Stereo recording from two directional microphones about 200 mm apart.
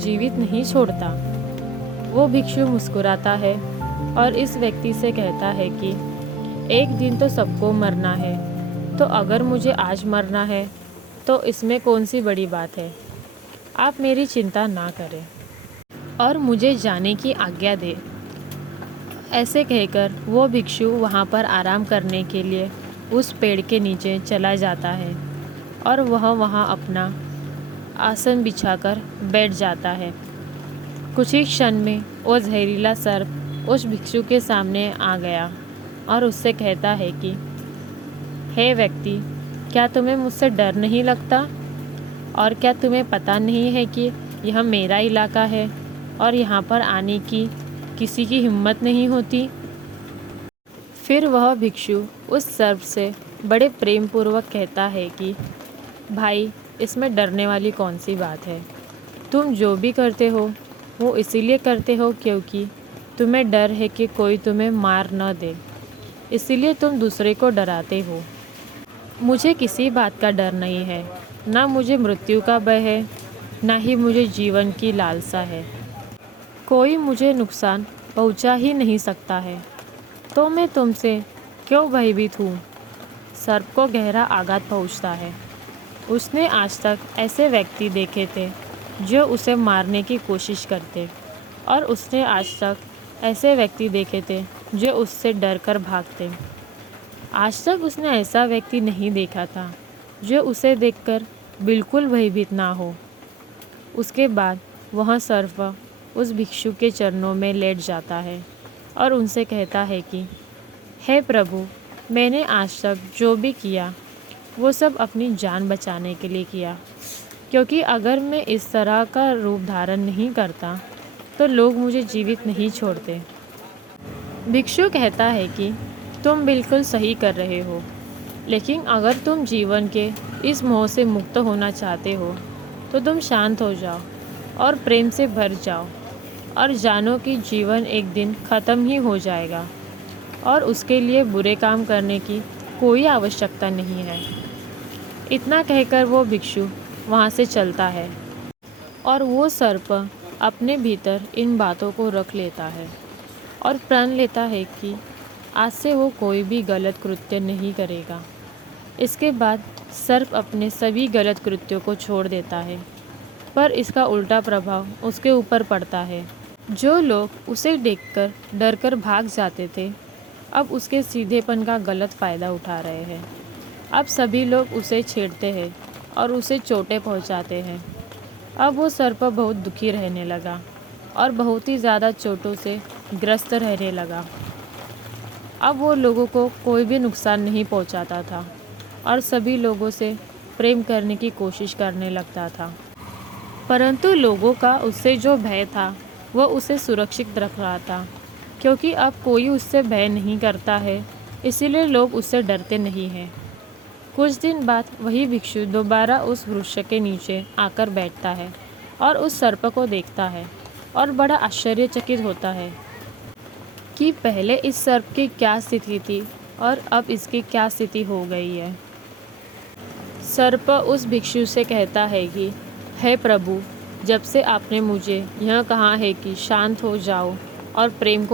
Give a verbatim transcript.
जीवित नहीं छोड़ता। वो भिक्षु मुस्कुराता है और इस व्यक्ति से कहता है कि एक दिन तो सबको मरना है, तो अगर मुझे आज मरना है तो इसमें कौन सी बड़ी बात है। आप मेरी चिंता ना करें और मुझे जाने की आज्ञा दें। ऐसे कहकर वो भिक्षु वहाँ पर आराम करने के लिए उस पेड़ के नीचे चला जाता है और वह वहाँ अपना आसन बिछाकर बैठ जाता है। कुछ ही क्षण में वो जहरीला सर्प उस भिक्षु के सामने आ गया और उससे कहता है कि हे व्यक्ति, क्या तुम्हें मुझसे डर नहीं लगता? और क्या तुम्हें पता नहीं है कि यह मेरा इलाका है और यहाँ पर आने की किसी की हिम्मत नहीं होती? फिर वह भिक्षु उस सर्प से बड़े प्रेम पूर्वक कहता है कि भाई, इसमें डरने वाली कौन सी बात है। तुम जो भी करते हो वो इसीलिए करते हो क्योंकि तुम्हें डर है कि कोई तुम्हें मार न दे, इसीलिए तुम दूसरे को डराते हो। मुझे किसी बात का डर नहीं है, ना मुझे मृत्यु का भय है, ना ही मुझे जीवन की लालसा है। कोई मुझे नुकसान पहुंचा ही नहीं सकता है, तो मैं तुमसे क्यों भयभीत हूँ। सर्प को गहरा आघात पहुंचता है। उसने आज तक ऐसे व्यक्ति देखे थे जो उसे मारने की कोशिश करते, और उसने आज तक ऐसे व्यक्ति देखे थे जो उससे डरकर भागते। आज तक उसने ऐसा व्यक्ति नहीं देखा था जो उसे देखकर बिल्कुल भयभीत ना हो। उसके बाद वह सर्प उस भिक्षु के चरणों में लेट जाता है और उनसे कहता है कि हे प्रभु, मैंने आज तक जो भी किया वो सब अपनी जान बचाने के लिए किया, क्योंकि अगर मैं इस तरह का रूप धारण नहीं करता तो लोग मुझे जीवित नहीं छोड़ते। भिक्षु कहता है कि तुम बिल्कुल सही कर रहे हो, लेकिन अगर तुम जीवन के इस मोह से मुक्त होना चाहते हो तो तुम शांत हो जाओ और प्रेम से भर जाओ और जानो कि जीवन एक दिन ख़त्म ही हो जाएगा और उसके लिए बुरे काम करने की कोई आवश्यकता नहीं है। इतना कहकर वो भिक्षु वहाँ से चलता है और वो सर्प अपने भीतर इन बातों को रख लेता है और प्रण लेता है कि आज से वो कोई भी गलत कृत्य नहीं करेगा। इसके बाद सर्प अपने सभी गलत कृत्यों को छोड़ देता है, पर इसका उल्टा प्रभाव उसके ऊपर पड़ता है। जो लोग उसे देखकर डरकर भाग जाते थे, अब उसके सीधेपन का गलत फ़ायदा उठा रहे हैं। अब सभी लोग उसे छेड़ते हैं और उसे चोटें पहुंचाते हैं। अब वो सर्प बहुत दुखी रहने लगा और बहुत ही ज़्यादा चोटों से ग्रस्त रहने लगा। अब वो लोगों को कोई भी नुकसान नहीं पहुंचाता था और सभी लोगों से प्रेम करने की कोशिश करने लगता था, परंतु लोगों का उससे जो भय था वो उसे सुरक्षित रख रहा था, क्योंकि अब कोई उससे भय नहीं करता है, इसीलिए लोग उससे डरते नहीं हैं। कुछ दिन बाद वही भिक्षु दोबारा उस वृक्ष के नीचे आकर बैठता है और उस सर्प को देखता है और बड़ा आश्चर्यचकित होता है कि पहले इस सर्प की क्या स्थिति थी और अब इसकी क्या स्थिति हो गई है। सर्प उस भिक्षु से कहता है कि हे प्रभु, जब से आपने मुझे यह कहा है कि शांत हो जाओ और प्रेम को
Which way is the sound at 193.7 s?
35° right (ahead or behind).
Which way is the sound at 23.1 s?
35° right (ahead or behind).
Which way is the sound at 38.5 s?
35° right (ahead or behind).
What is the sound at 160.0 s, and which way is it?
Speech, 35° right (ahead or behind).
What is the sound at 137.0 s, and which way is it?
Speech, 30° right (ahead or behind).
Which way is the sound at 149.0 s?
35° right (ahead or behind).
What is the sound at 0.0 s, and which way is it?
Speech, 30° right (ahead or behind).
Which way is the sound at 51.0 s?
35° right (ahead or behind).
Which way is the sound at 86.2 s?
35° right (ahead or behind).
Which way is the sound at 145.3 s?
35° right (ahead or behind).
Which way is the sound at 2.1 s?
30° right (ahead or behind).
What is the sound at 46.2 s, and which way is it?
Speech, 35° right (ahead or behind).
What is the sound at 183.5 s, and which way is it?
Speech, 30° right (ahead or behind).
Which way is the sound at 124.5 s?
35° right (ahead or behind).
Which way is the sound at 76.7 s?
35° right (ahead or behind).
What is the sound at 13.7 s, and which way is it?
Speech, 30° right (ahead or behind).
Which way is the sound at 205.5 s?
30° right (ahead or behind).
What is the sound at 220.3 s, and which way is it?
Speech, 35° right (ahead or behind).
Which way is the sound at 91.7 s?
35° right (ahead or behind).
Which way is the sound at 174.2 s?
30° right (ahead or behind).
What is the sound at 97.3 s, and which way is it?
Speech, 35° right (ahead or behind).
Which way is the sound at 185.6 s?
30° right (ahead or behind).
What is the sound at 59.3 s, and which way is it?
Speech, 30° right (ahead or behind).